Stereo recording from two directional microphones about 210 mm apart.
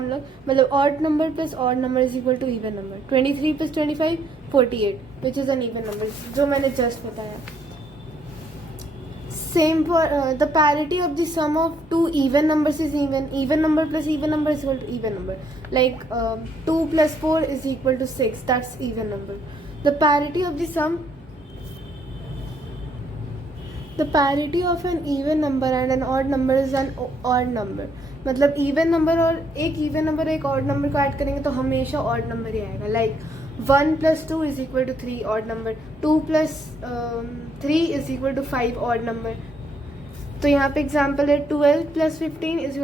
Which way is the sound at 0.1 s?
25° right (ahead or behind).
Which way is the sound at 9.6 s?
15° right (ahead or behind).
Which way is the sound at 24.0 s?
15° right (ahead or behind).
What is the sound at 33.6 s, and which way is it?
A woman's voice, 15° right (ahead or behind).